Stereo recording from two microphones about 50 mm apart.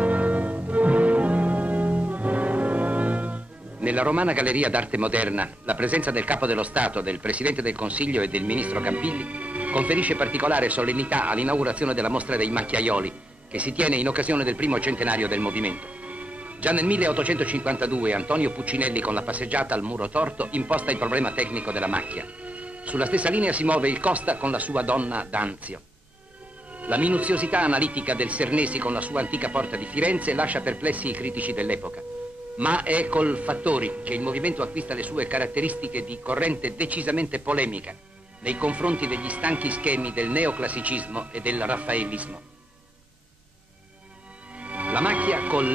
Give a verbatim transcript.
Nella Romana Galleria d'Arte Moderna, la presenza del Capo dello Stato, del Presidente del Consiglio e del Ministro Campilli conferisce particolare solennità all'inaugurazione della Mostra dei Macchiaioli, che si tiene in occasione del primo centenario del movimento. Già nel milleottocentocinquantadue Antonio Puccinelli, con la passeggiata al Muro Torto, imposta il problema tecnico della macchia. Sulla stessa linea si muove il Costa con la sua Donna d'Anzio. La minuziosità analitica del Cernesi con la sua antica Porta di Firenze lascia perplessi i critici dell'epoca. Ma è col Fattori che il movimento acquista le sue caratteristiche di corrente decisamente polemica nei confronti degli stanchi schemi del neoclassicismo e del raffaellismo. La macchia col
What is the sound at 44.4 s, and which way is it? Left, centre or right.
Music, right.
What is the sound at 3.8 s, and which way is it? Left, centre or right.
A man's voice, right.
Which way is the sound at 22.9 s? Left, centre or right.
Right.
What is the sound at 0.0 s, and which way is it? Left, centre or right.
Music, right.